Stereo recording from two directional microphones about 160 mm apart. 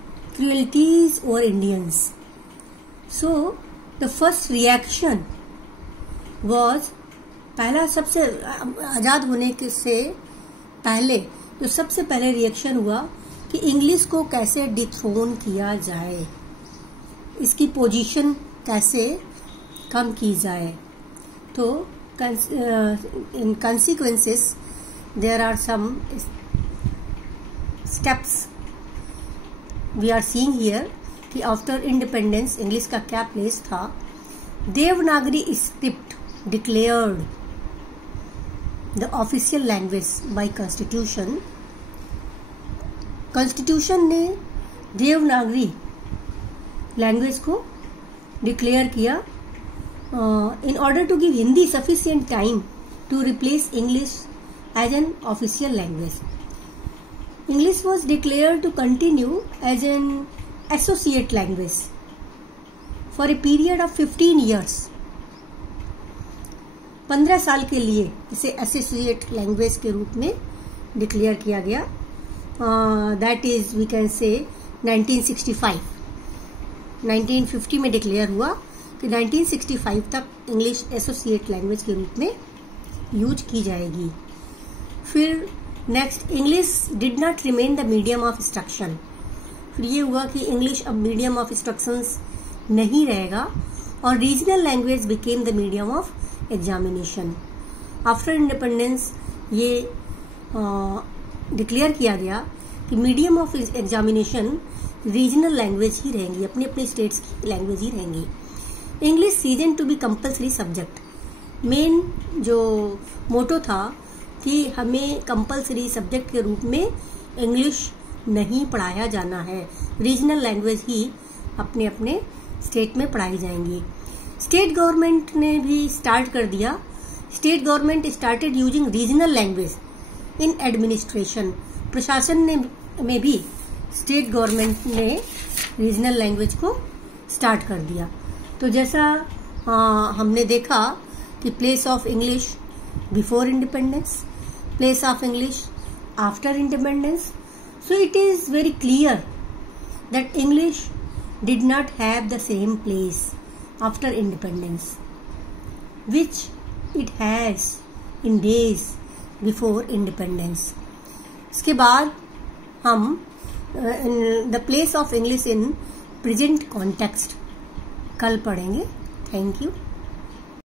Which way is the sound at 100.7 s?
Centre (ahead or behind).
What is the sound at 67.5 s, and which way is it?
A woman's voice, 30° right (ahead or behind).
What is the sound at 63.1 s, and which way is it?
A woman's voice, 35° right (ahead or behind).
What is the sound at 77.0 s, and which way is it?
A woman's voice, 20° right (ahead or behind).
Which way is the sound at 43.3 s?
20° right (ahead or behind).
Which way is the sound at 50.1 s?
40° right (ahead or behind).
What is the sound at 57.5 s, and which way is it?
A woman's voice, 35° right (ahead or behind).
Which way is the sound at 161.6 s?
15° right (ahead or behind).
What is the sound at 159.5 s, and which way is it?
A woman's voice, 15° right (ahead or behind).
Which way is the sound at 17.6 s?
35° right (ahead or behind).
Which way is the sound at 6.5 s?
40° right (ahead or behind).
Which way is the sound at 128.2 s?
10° right (ahead or behind).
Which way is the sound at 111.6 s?
15° right (ahead or behind).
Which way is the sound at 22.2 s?
35° right (ahead or behind).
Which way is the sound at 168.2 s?
15° right (ahead or behind).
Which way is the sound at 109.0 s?
15° right (ahead or behind).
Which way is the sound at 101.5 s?
15° right (ahead or behind).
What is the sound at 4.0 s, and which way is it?
A woman's voice, 35° right (ahead or behind).